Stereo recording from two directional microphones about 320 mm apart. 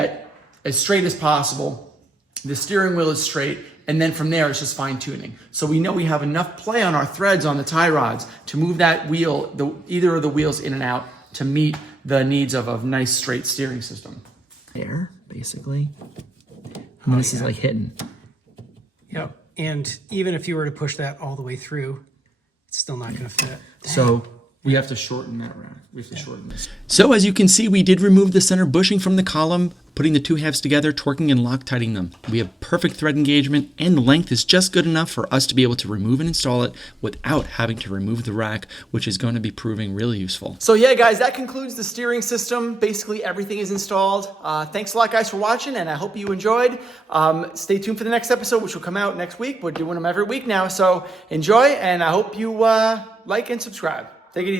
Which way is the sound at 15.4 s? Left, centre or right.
Left.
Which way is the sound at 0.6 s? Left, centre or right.
Centre.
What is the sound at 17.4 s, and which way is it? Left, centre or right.
Speech, centre.